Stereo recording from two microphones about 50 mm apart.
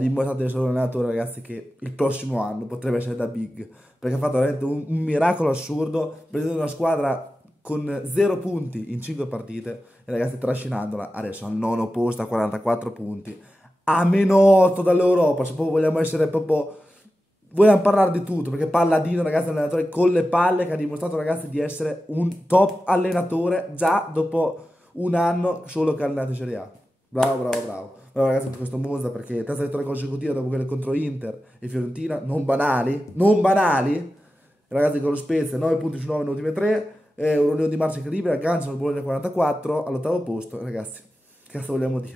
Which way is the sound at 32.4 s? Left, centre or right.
Right.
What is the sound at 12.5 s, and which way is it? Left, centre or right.
Speech, centre.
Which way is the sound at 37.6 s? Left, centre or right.
Right.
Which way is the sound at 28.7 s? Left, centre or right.
Centre.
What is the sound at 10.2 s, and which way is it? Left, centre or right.
Speech, right.